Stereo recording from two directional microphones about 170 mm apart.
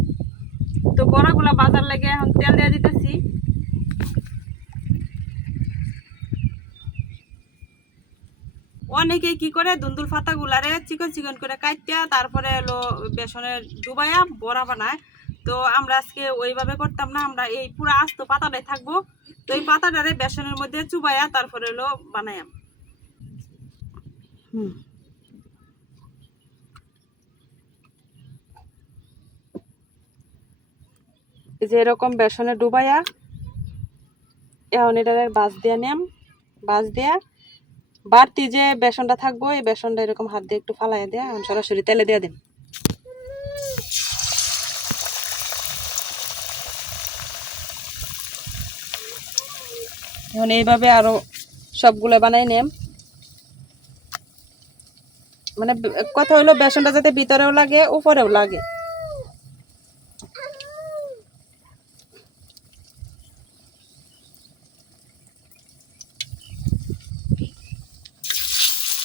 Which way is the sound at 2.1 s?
Centre (ahead or behind).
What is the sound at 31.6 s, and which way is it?
Speech, 15° right (ahead or behind).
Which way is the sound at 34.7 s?
25° right (ahead or behind).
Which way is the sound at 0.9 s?
5° left (ahead or behind).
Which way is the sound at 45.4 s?
25° left (ahead or behind).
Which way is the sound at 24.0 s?
10° left (ahead or behind).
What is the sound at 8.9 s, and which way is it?
Speech, 10° left (ahead or behind).